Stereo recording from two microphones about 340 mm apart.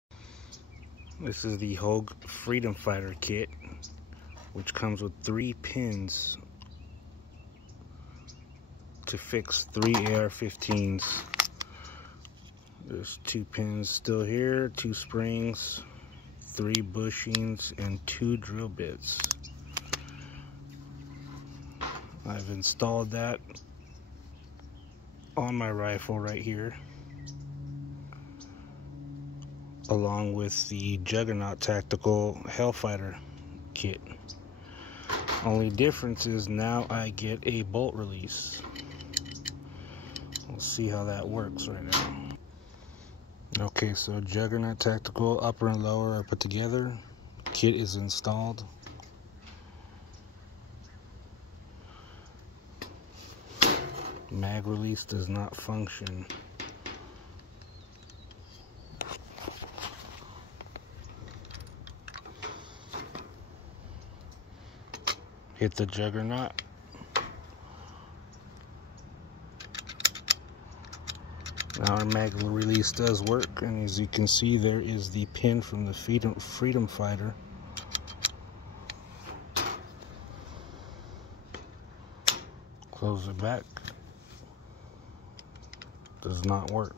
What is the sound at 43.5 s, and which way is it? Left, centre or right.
Speech, centre.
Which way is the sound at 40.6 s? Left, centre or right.
Centre.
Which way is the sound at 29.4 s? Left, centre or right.
Centre.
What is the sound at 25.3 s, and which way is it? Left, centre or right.
Speech, centre.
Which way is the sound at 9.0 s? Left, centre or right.
Centre.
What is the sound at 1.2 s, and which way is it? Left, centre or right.
Speech, centre.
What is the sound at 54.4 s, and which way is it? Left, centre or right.
Speech, centre.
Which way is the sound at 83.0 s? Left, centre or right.
Centre.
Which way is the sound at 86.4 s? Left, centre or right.
Centre.